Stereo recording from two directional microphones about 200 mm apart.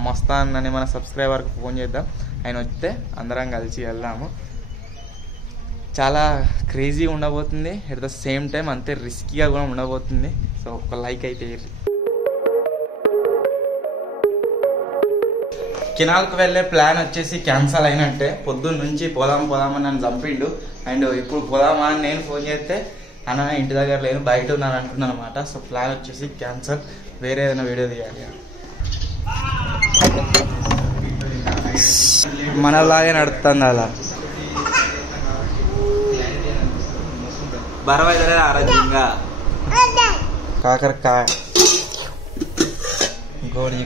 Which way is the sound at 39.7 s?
5° right (ahead or behind).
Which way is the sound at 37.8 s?
10° right (ahead or behind).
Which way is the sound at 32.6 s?
10° left (ahead or behind).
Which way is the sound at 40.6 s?
20° right (ahead or behind).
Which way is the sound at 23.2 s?
Centre (ahead or behind).